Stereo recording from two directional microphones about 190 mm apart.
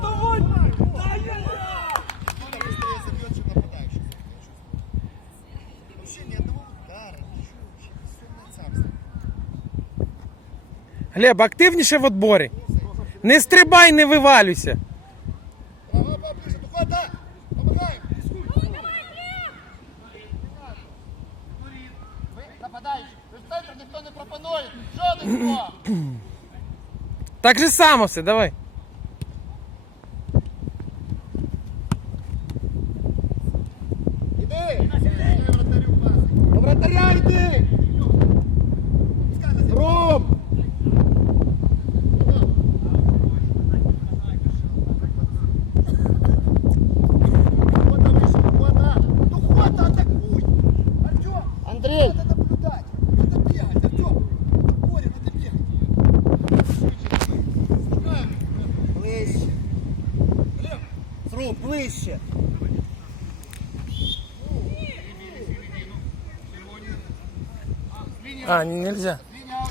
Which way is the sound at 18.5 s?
30° left (ahead or behind).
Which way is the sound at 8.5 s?
45° left (ahead or behind).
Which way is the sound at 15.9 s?
50° left (ahead or behind).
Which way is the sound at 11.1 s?
10° left (ahead or behind).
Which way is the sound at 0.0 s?
35° left (ahead or behind).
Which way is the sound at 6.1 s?
40° left (ahead or behind).